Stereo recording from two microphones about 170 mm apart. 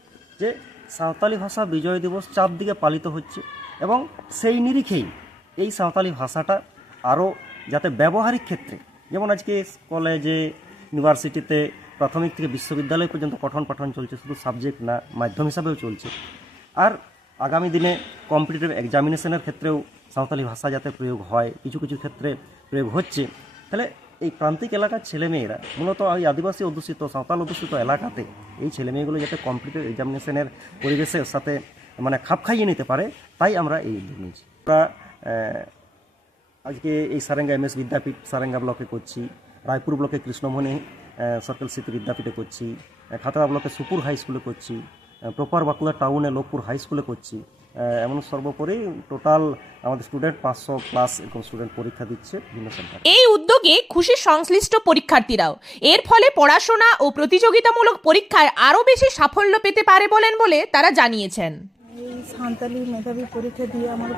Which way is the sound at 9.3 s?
40° right (ahead or behind).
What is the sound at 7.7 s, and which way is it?
Speech, 30° right (ahead or behind).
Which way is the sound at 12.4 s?
35° right (ahead or behind).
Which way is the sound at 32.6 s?
25° right (ahead or behind).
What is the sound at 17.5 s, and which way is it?
Speech, 35° right (ahead or behind).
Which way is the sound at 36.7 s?
25° right (ahead or behind).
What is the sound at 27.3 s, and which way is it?
Speech, 25° right (ahead or behind).